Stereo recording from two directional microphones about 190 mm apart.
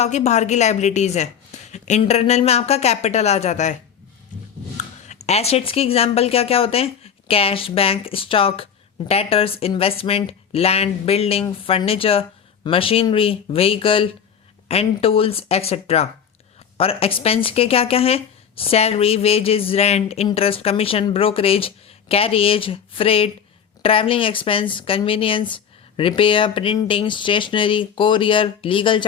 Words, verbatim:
आपकी बाहर की लाइबिलिटीज़ है, इंटरनल में आपका कैपिटल आ जाता है। एसेट्स की एग्जांपल क्या क्या होते हैं? Cash, bank, stock, debtors, investment, land, building, furniture, machinery, vehicle and tools etcetera. और एक्सपेंस के क्या क्या हैं? Salary, wages, rent, interest, commission, brokerage, carriage, freight, travelling expense, convenience, repair, printing, stationery, courier, legal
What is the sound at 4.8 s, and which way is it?
Speech, 35° left (ahead or behind).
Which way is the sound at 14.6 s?
30° left (ahead or behind).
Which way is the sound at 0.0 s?
35° left (ahead or behind).